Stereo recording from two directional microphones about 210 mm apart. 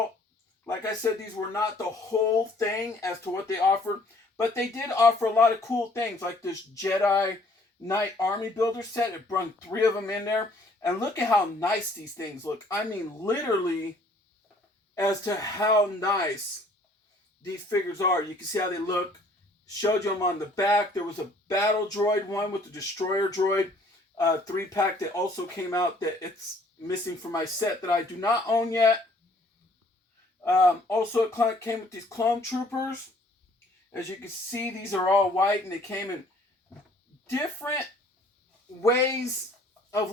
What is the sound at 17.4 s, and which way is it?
Speech, 15° left (ahead or behind).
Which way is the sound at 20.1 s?
15° left (ahead or behind).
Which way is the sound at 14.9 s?
15° left (ahead or behind).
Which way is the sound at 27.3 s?
15° left (ahead or behind).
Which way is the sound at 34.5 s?
10° left (ahead or behind).